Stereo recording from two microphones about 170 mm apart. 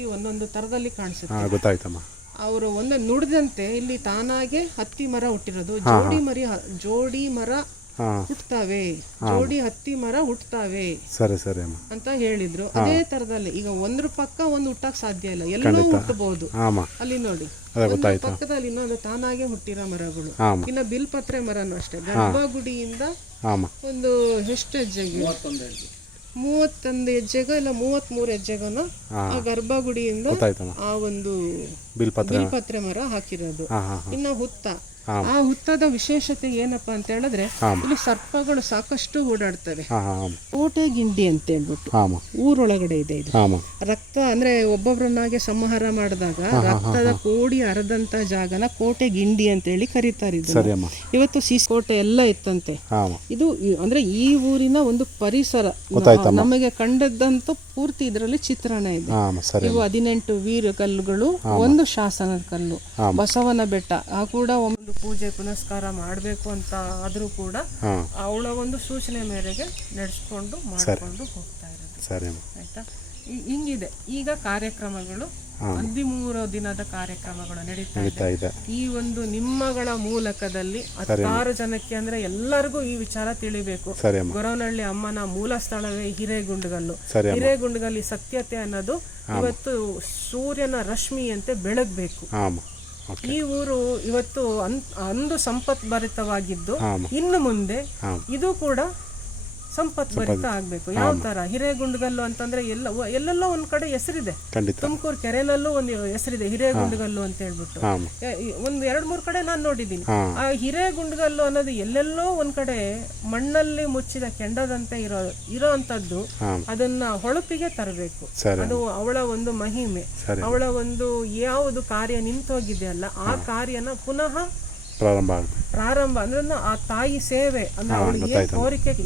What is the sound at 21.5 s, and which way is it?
Speech, 70° right (ahead or behind).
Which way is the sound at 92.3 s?
5° right (ahead or behind).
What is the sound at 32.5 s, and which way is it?
Speech, 40° right (ahead or behind).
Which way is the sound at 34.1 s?
55° right (ahead or behind).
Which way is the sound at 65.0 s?
5° left (ahead or behind).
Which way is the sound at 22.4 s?
90° right.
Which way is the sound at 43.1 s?
40° right (ahead or behind).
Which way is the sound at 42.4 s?
40° right (ahead or behind).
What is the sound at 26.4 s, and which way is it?
Speech, 65° right (ahead or behind).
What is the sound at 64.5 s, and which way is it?
Snake, 30° right (ahead or behind).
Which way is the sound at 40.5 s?
25° right (ahead or behind).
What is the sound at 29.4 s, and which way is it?
Speech, 40° right (ahead or behind).